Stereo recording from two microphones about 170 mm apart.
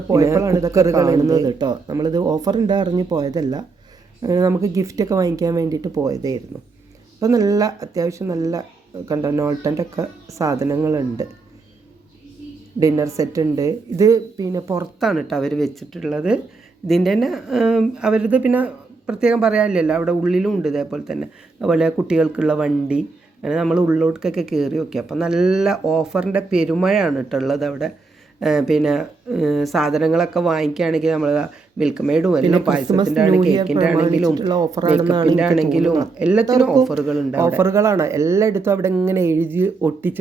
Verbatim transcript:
പോയപ്പോഴാണ് ഇതൊക്കെ കാണുന്നത് കേട്ടോ. നമ്മളിത് ഓഫർ ഉണ്ട് അറിഞ്ഞ് പോയതല്ല, നമുക്ക് ഗിഫ്റ്റൊക്കെ വാങ്ങിക്കാൻ വേണ്ടിയിട്ട് പോയതായിരുന്നു. അപ്പോൾ നല്ല അത്യാവശ്യം നല്ല കണ്ടോ നോൾട്ടൻ്റെ ഒക്കെ സാധനങ്ങളുണ്ട്. ഡിന്നർ സെറ്റ് ഉണ്ട്. ഇത് പിന്നെ പുറത്താണ് കേട്ടോ അവർ വെച്ചിട്ടുള്ളത്. ഇതിൻ്റെ തന്നെ അവരിത് പിന്നെ പ്രത്യേകം പറയാനില്ലല്ലോ, അവിടെ ഉള്ളിലും ഉണ്ട് ഇതേപോലെ തന്നെ. അതുപോലെ കുട്ടികൾക്കുള്ള വണ്ടി, അങ്ങനെ നമ്മൾ ഉള്ളിലോട്ടൊക്കെ കയറി നോക്കി. അപ്പോൾ നല്ല ഓഫറിൻ്റെ പെരുമഴയാണ് കേട്ടുള്ളത് അവിടെ. പിന്നെ സാധനങ്ങളൊക്കെ വാങ്ങിക്കുകയാണെങ്കിൽ നമ്മൾ മിൽക്ക് മെയ്ഡും എല്ലാം പായസത്തിൻ്റെ ആണെങ്കിലും കേക്കിൻ്റെ ആണെങ്കിലും ഓഫറാണെന്നാണെങ്കിലും എല്ലാത്തിനും ഓഫറുകളുണ്ട്. ഓഫറുകളാണ് എല്ലായിടത്തും അവിടെ ഇങ്ങനെ എഴുതി ഒട്ടിച്ച്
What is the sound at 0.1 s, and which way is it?
A man's voice, 20° right (ahead or behind).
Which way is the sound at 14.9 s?
Centre (ahead or behind).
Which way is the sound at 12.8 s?
20° right (ahead or behind).